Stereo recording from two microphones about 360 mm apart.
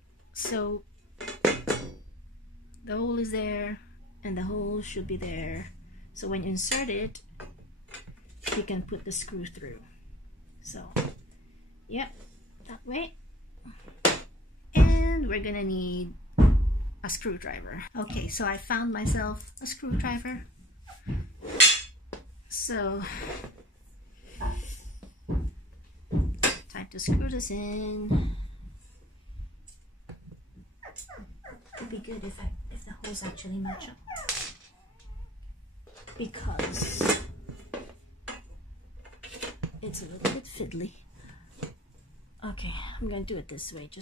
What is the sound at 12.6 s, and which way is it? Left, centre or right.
A woman's voice, centre.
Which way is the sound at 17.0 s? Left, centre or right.
Left.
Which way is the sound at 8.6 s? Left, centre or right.
Centre.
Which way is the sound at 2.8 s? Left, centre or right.
Left.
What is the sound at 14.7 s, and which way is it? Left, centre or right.
Music, left.